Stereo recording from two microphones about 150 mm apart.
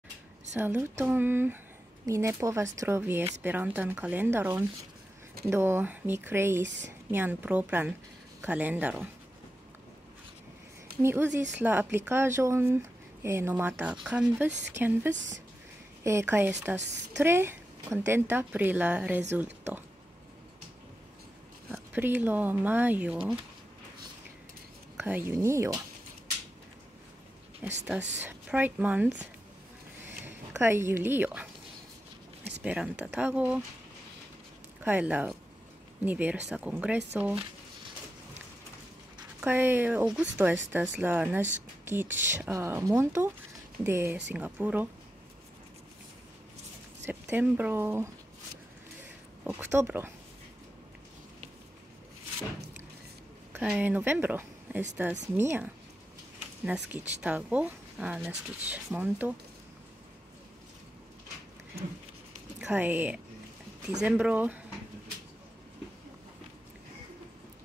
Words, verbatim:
Saluton! Mi ne povas trovi Esperantan kalendaron, do mi kreis mian propran kalendaro. Mi uzis la aplikaĵon eh, nomata Canvas, Canvas eh, kaj estas tre kontenta pri la rezulto. Aprilo, majo kaj junio estas Pride Month kaj julio Esperanta tago kaj la Universa Kongreso kaj aŭgusto estas la naskiĝ uh, monto de Singapuro. Septembro, oktobro kaj novembro estas mia naskiĝ tago, uh, naskiĝ monto. Kaj dezembro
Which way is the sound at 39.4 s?
15° right (ahead or behind).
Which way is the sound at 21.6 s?
15° right (ahead or behind).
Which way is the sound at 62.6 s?
10° right (ahead or behind).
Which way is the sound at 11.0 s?
15° right (ahead or behind).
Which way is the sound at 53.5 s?
10° right (ahead or behind).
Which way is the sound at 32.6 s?
5° right (ahead or behind).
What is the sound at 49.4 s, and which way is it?
Speech, 10° right (ahead or behind).